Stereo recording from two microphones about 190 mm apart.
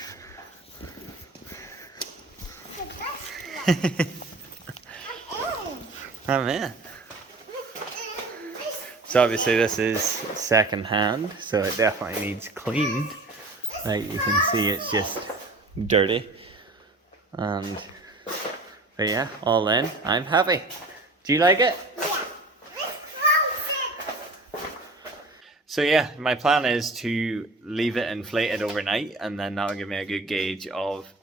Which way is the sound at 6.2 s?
5° right (ahead or behind).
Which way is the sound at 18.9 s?
20° right (ahead or behind).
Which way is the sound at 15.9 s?
30° right (ahead or behind).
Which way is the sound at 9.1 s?
5° left (ahead or behind).